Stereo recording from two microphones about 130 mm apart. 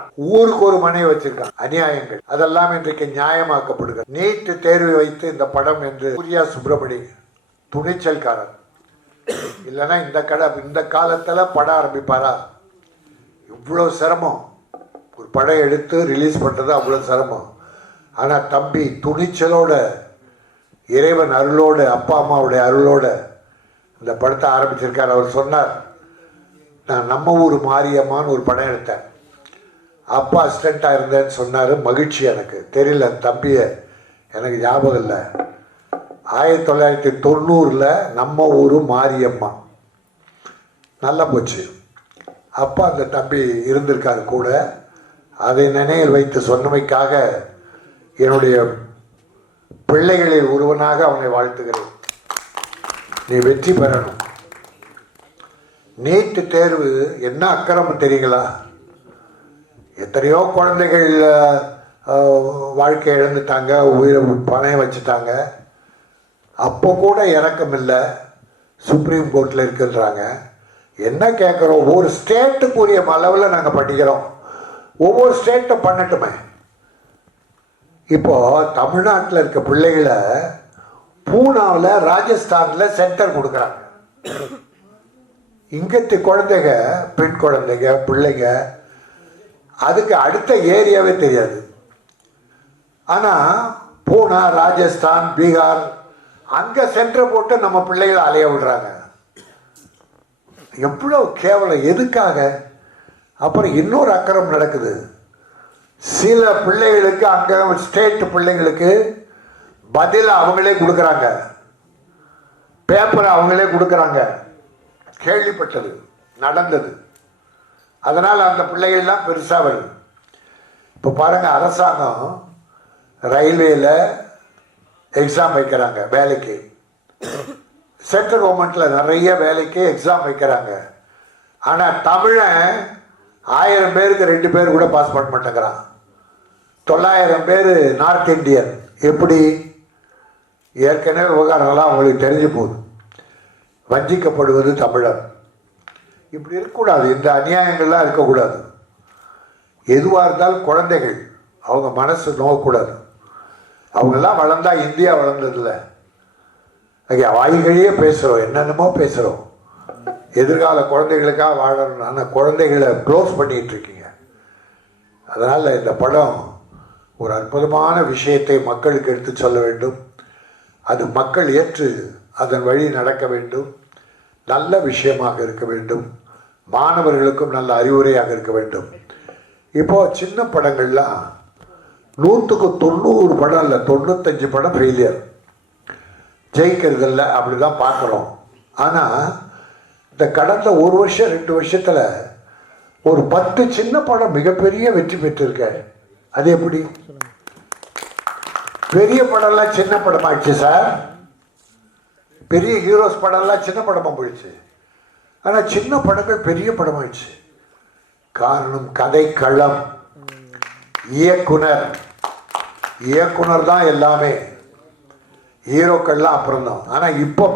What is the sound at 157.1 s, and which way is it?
Speech, 30° right (ahead or behind).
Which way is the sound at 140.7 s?
30° right (ahead or behind).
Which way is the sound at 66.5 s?
30° right (ahead or behind).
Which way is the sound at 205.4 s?
30° right (ahead or behind).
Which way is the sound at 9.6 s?
30° right (ahead or behind).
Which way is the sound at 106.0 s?
30° right (ahead or behind).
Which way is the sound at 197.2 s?
45° right (ahead or behind).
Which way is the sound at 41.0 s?
30° right (ahead or behind).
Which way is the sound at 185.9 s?
30° right (ahead or behind).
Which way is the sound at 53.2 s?
35° right (ahead or behind).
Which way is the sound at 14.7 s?
35° right (ahead or behind).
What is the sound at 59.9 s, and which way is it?
Speech, 30° right (ahead or behind).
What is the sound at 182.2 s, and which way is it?
A man's voice, 30° right (ahead or behind).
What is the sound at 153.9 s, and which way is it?
Speech, 30° right (ahead or behind).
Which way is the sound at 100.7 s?
30° right (ahead or behind).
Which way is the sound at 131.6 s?
30° right (ahead or behind).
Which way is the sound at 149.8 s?
30° right (ahead or behind).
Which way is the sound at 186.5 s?
30° right (ahead or behind).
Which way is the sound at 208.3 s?
30° right (ahead or behind).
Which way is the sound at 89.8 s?
30° right (ahead or behind).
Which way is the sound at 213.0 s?
30° right (ahead or behind).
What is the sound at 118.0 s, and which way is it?
A man's voice, 30° right (ahead or behind).